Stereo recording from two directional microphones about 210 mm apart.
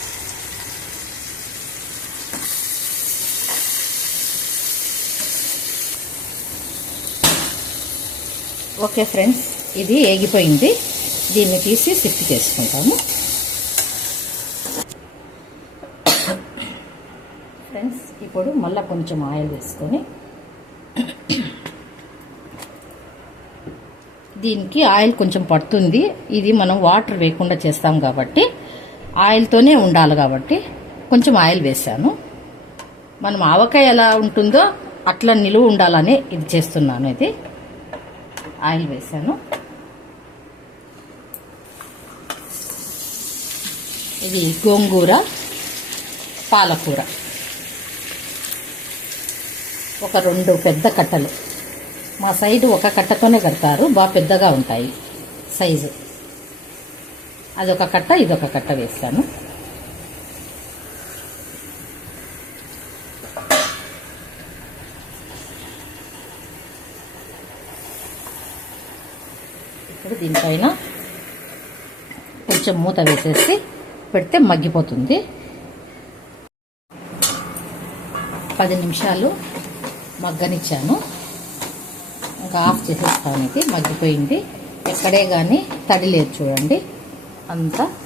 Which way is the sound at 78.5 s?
30° left (ahead or behind).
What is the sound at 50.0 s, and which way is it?
Speech, 25° left (ahead or behind).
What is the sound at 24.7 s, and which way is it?
Speech, 35° left (ahead or behind).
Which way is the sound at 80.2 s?
25° left (ahead or behind).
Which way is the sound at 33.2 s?
35° left (ahead or behind).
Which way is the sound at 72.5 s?
20° left (ahead or behind).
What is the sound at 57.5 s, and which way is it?
Speech, 30° left (ahead or behind).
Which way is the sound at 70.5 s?
25° left (ahead or behind).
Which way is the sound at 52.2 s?
30° left (ahead or behind).